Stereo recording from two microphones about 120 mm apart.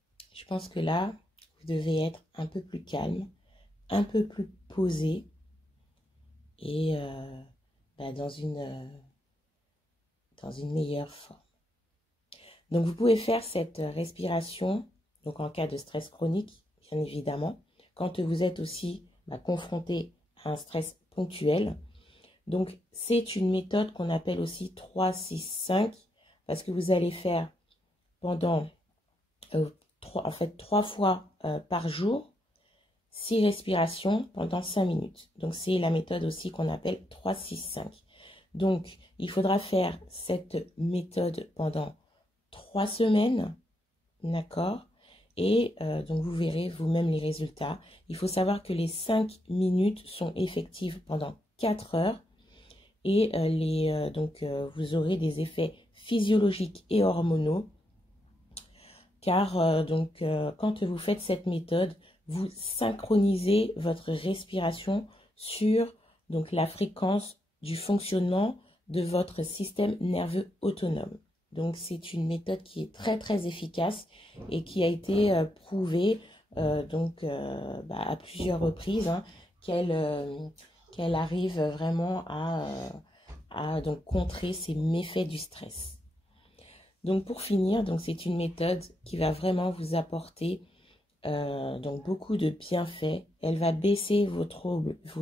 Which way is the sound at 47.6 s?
50° left (ahead or behind).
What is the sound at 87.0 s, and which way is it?
Speech, 55° left (ahead or behind).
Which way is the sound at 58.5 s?
60° left (ahead or behind).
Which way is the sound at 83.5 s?
45° left (ahead or behind).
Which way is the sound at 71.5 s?
45° left (ahead or behind).